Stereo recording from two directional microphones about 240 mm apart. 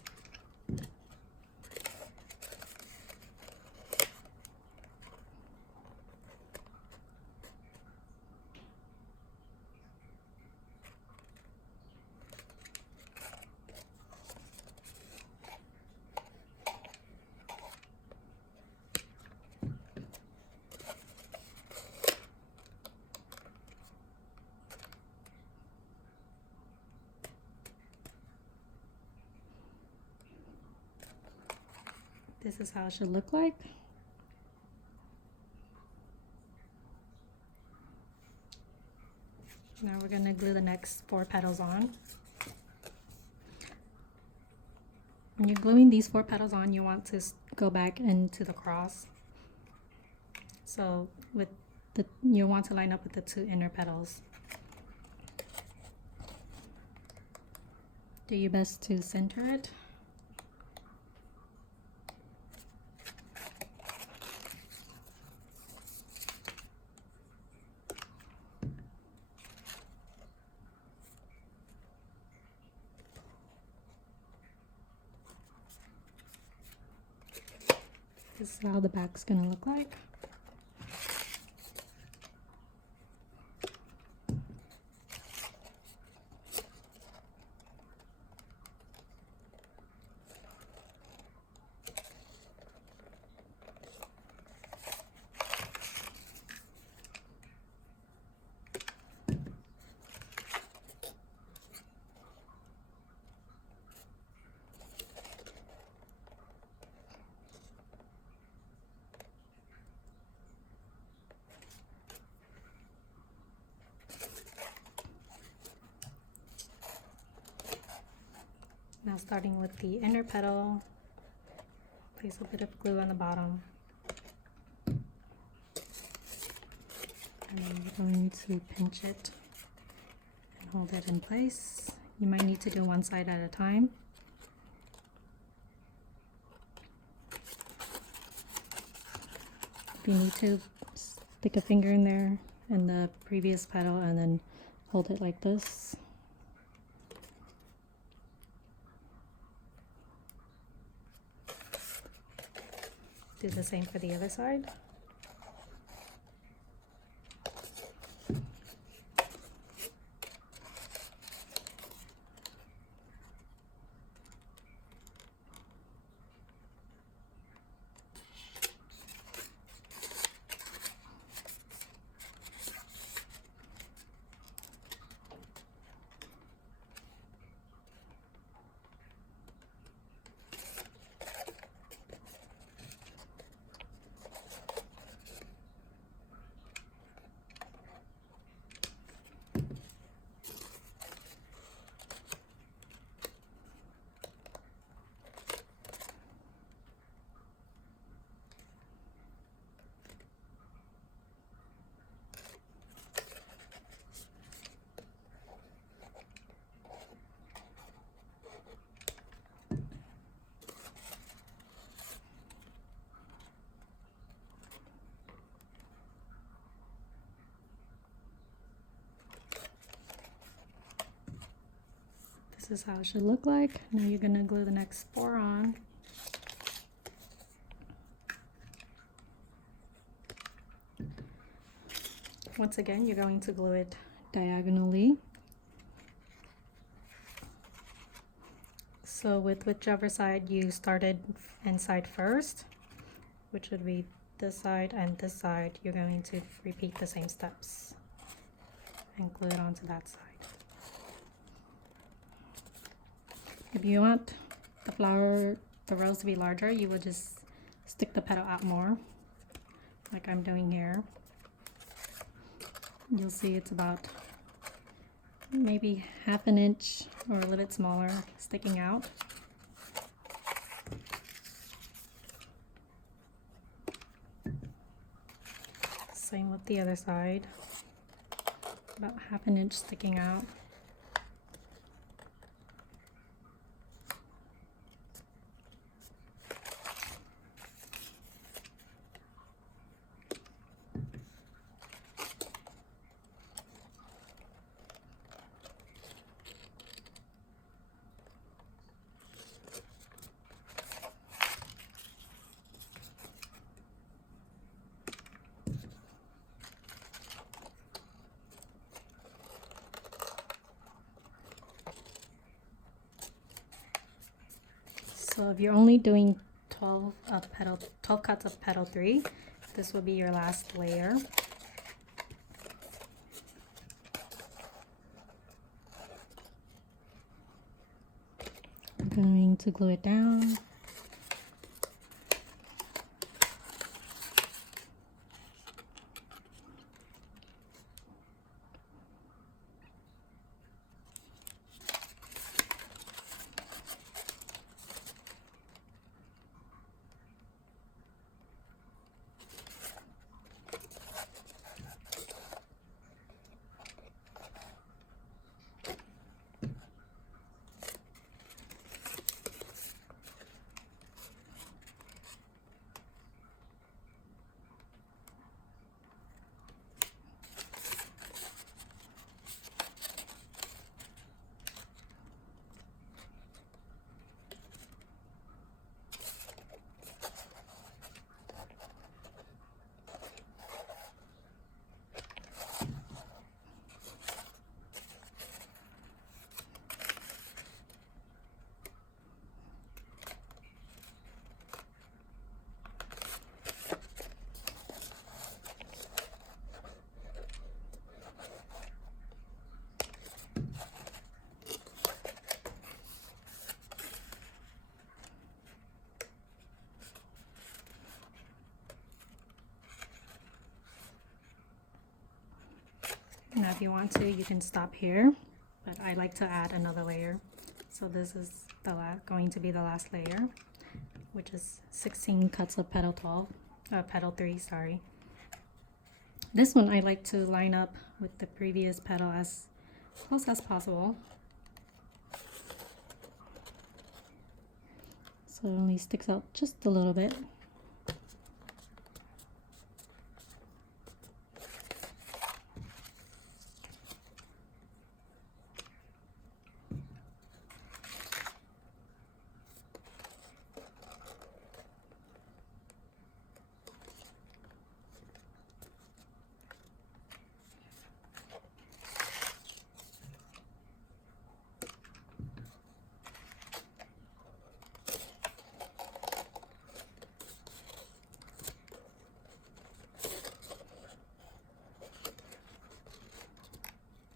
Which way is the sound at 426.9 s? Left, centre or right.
Left.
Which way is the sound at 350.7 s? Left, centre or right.
Centre.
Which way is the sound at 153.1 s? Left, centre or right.
Left.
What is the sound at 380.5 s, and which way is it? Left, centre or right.
Filing, centre.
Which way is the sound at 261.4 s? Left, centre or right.
Centre.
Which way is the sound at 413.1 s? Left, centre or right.
Centre.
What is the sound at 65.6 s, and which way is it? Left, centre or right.
Scissors, centre.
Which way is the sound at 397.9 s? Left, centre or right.
Centre.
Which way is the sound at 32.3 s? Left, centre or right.
Left.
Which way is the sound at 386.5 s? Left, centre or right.
Centre.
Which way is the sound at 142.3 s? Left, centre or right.
Right.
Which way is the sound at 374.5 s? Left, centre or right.
Centre.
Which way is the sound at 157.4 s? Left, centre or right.
Centre.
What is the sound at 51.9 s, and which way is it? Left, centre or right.
A woman's voice, left.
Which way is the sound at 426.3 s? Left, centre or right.
Left.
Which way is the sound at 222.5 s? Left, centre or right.
Left.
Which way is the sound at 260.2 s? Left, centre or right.
Left.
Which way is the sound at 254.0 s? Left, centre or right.
Left.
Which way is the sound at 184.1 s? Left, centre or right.
Centre.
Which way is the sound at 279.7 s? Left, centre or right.
Left.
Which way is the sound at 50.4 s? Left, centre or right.
Left.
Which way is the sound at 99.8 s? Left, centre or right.
Centre.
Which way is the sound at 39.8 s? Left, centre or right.
Left.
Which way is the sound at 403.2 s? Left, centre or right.
Centre.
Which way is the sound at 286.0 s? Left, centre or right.
Centre.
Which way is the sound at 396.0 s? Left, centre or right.
Centre.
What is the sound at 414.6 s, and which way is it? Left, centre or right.
Speech, left.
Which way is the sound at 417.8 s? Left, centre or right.
Left.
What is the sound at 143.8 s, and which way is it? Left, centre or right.
Speech, right.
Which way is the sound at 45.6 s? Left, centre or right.
Left.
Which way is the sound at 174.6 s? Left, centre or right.
Centre.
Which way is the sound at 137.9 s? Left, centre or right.
Centre.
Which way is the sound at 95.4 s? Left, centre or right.
Centre.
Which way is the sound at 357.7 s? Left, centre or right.
Centre.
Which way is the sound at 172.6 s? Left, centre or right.
Centre.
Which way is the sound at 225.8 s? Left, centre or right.
Centre.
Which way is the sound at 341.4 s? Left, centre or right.
Centre.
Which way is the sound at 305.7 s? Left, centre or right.
Centre.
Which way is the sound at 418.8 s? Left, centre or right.
Left.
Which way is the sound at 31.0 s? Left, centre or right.
Centre.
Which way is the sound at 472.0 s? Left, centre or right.
Centre.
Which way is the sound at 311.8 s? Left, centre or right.
Centre.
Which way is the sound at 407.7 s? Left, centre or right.
Centre.